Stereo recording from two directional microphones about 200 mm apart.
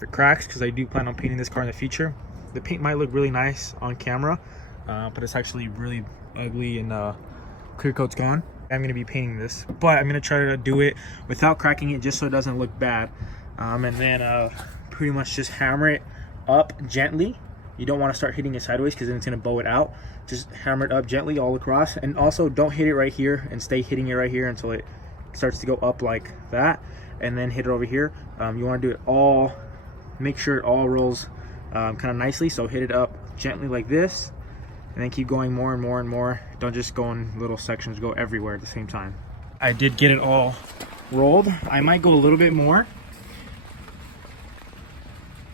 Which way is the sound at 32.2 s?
5° right (ahead or behind).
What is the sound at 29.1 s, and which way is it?
Speech, 40° right (ahead or behind).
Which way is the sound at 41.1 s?
45° left (ahead or behind).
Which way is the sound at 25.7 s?
35° right (ahead or behind).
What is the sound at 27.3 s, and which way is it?
Speech, 5° right (ahead or behind).